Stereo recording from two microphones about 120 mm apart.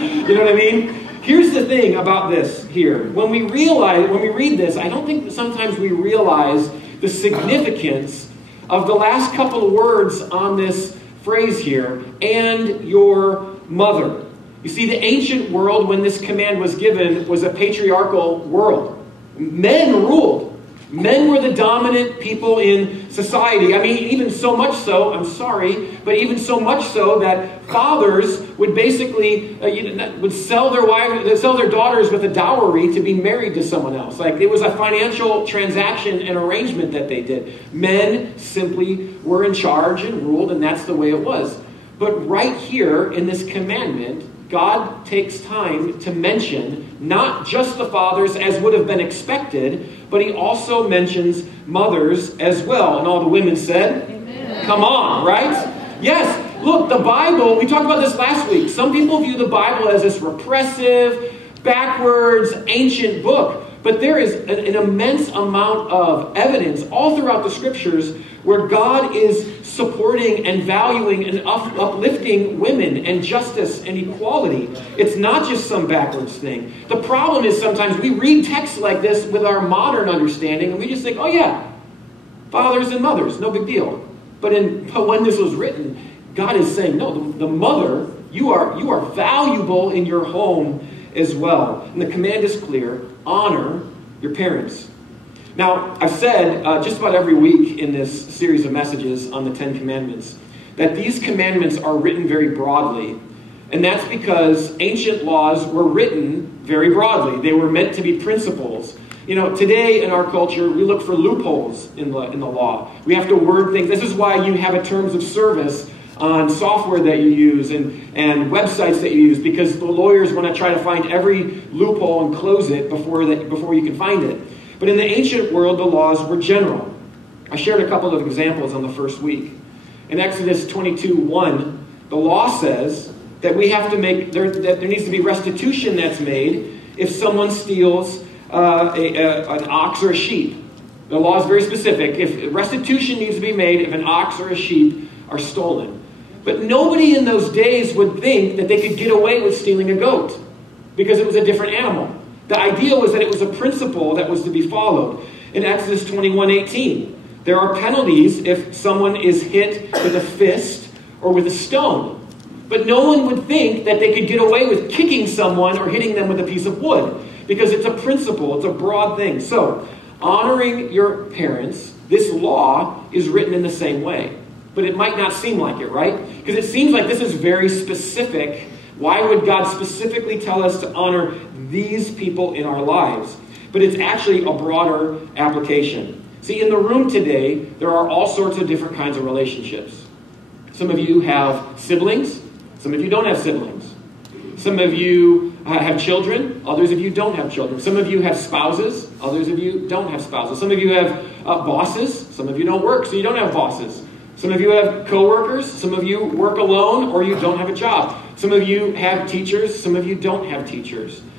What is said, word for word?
You know what I mean? Here's the thing about this here. When we realize, when we read this, I don't think that sometimes we realize the significance of the last couple of words on this phrase here, and your mother. You see, the ancient world, when this command was given, was a patriarchal world. Men ruled. Men were the dominant people in society. I mean, even so much so, I'm sorry, but even so much so that fathers would basically uh, you know, would sell their wives, sell their daughters with a dowry to be married to someone else. Like, it was a financial transaction and arrangement that they did. Men simply were in charge and ruled, and that's the way it was. But right here in this commandment, God takes time to mention not just the fathers as would have been expected, but he also mentions mothers as well. And all the women said, amen. Come on, right? Yes, look, the Bible, we talked about this last week. Some people view the Bible as this repressive, backwards, ancient book. But there is an, an immense amount of evidence all throughout the scriptures where God is supporting and valuing and up, uplifting women and justice and equality. It's not just some backwards thing. The problem is sometimes we read texts like this with our modern understanding and we just think, oh yeah, fathers and mothers, no big deal. But, in, but when this was written, God is saying, no, the, the mother, you are, you are valuable in your home as well. And the command is clear, honor your parents. Now, I've said uh, just about every week in this series of messages on the Ten Commandments that these commandments are written very broadly. And that's because ancient laws were written very broadly. They were meant to be principles. You know, today in our culture, we look for loopholes in the, in the law. We have to word things. This is why you have a terms of service on software that you use and, and websites that you use, because the lawyers want to try to find every loophole and close it before, the, before you can find it. But in the ancient world, the laws were general. I shared a couple of examples on the first week. In Exodus twenty-two one, the law says that we have to make, there, that there needs to be restitution that's made if someone steals uh, a, a, an ox or a sheep. The law is very specific. If restitution needs to be made if an ox or a sheep are stolen. But nobody in those days would think that they could get away with stealing a goat because it was a different animal. The idea was that it was a principle that was to be followed. In Exodus twenty-one eighteen, there are penalties if someone is hit with a fist or with a stone. But no one would think that they could get away with kicking someone or hitting them with a piece of wood because it's a principle, it's a broad thing. So, honoring your parents, this law is written in the same way. But it might not seem like it, right? Because it seems like this is very specific. Why would God specifically tell us to honor these people in our lives? But it's actually a broader application. See, in the room today, there are all sorts of different kinds of relationships. Some of you have siblings. Some of you don't have siblings. Some of you have children. Others of you don't have children. Some of you have spouses. Others of you don't have spouses. Some of you have uh, bosses. Some of you don't work, so you don't have bosses. Some of you have coworkers. Some of you work alone or you don't have a job. Some of you have teachers. Some of you don't have teachers.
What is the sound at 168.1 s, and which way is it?
Speech, 10° left (ahead or behind).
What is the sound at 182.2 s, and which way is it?
Speech, 70° left (ahead or behind).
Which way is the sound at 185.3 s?
65° left (ahead or behind).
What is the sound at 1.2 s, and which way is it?
A man's voice, 55° left (ahead or behind).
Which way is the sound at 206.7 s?
65° left (ahead or behind).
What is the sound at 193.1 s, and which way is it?
Speech, 70° left (ahead or behind).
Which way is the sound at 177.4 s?
65° left (ahead or behind).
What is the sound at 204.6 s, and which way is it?
Speech, 70° left (ahead or behind).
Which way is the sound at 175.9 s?
60° left (ahead or behind).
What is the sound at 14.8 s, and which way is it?
A man's voice, 65° left (ahead or behind).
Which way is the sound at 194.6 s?
65° left (ahead or behind).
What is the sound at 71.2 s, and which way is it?
A man's voice, 70° left (ahead or behind).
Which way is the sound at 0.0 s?
60° left (ahead or behind).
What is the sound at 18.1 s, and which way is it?
Speech, 5° left (ahead or behind).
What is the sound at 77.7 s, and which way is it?
Speech, 60° left (ahead or behind).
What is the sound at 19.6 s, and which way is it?
A man's voice, 65° left (ahead or behind).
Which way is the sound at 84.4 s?
60° left (ahead or behind).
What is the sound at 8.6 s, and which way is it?
A man's voice, 60° left (ahead or behind).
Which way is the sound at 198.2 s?
60° left (ahead or behind).